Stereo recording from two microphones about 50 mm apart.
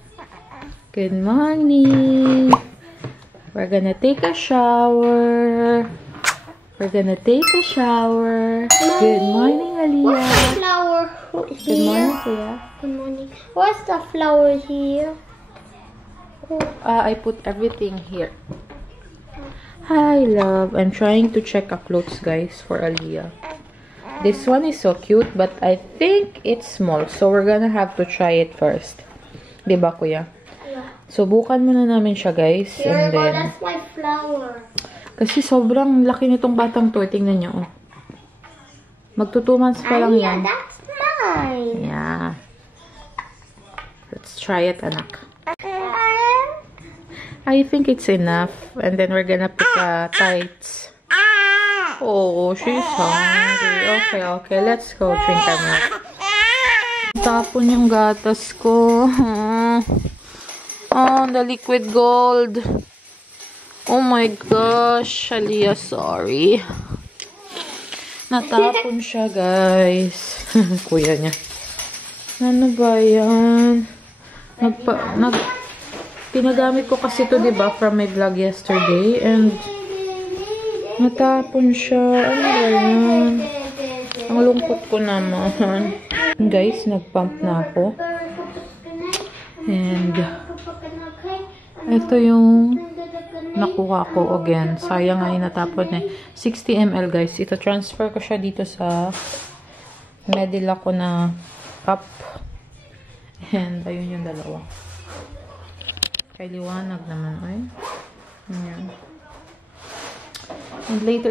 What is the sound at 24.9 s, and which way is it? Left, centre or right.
A child's voice, right.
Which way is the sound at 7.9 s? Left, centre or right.
Right.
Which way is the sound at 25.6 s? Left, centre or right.
Centre.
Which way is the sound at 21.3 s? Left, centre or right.
Centre.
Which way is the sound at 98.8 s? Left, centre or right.
Left.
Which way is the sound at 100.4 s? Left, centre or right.
Right.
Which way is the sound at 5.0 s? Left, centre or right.
Left.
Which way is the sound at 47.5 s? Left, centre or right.
Left.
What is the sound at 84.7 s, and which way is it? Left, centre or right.
Speech, left.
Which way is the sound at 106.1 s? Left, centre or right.
Right.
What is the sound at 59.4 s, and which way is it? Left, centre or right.
Music, centre.